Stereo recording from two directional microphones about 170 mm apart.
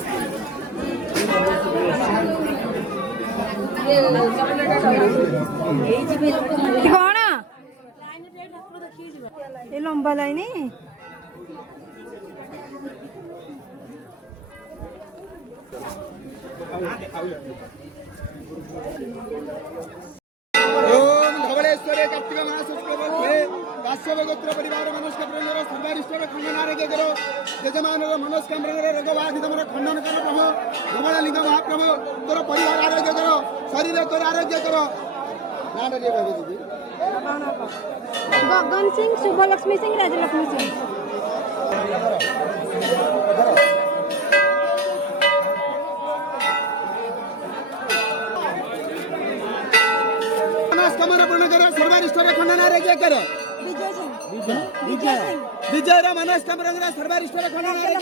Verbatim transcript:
कौन ये लंबा लाइन ओम धवलेश्वरे कार्तिक मास शुक्लपक्षे काश्यप गोत्र परिवार मनस्कामनार सर्वारिष्टर खंडन आरोग्य करो यजमान मनस्कामनार रोगबाधि तुम खंडन कर प्रभु धवललिंग महाप्रभु तोर परिवार आरोग्य करो शरीर तोर आरोग्य करो नाम रे बाबू दीदी गगन सिंह शुभलक्ष्मी सिंह राजलक्ष्मी सिंह मनस्कामना पूर्ण करो सर्वारिष्टर खंडन आरोग्य करो विजय सिंह विजय विजय मनस्कामना सर्वारिष्टर खंडन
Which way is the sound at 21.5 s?
55° left (ahead or behind).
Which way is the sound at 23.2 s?
50° left (ahead or behind).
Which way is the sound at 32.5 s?
30° left (ahead or behind).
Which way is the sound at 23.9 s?
50° left (ahead or behind).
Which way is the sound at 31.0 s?
60° left (ahead or behind).